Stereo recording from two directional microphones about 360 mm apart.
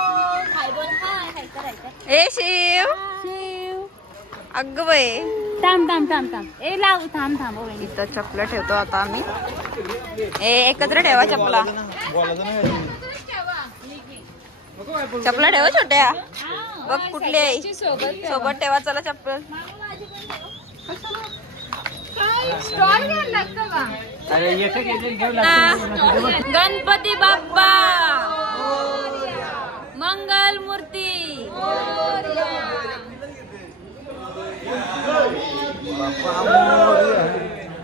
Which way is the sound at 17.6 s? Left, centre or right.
Centre.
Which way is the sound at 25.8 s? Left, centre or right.
Right.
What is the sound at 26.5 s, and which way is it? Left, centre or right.
Speech, centre.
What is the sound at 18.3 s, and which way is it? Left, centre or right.
A woman's voice, centre.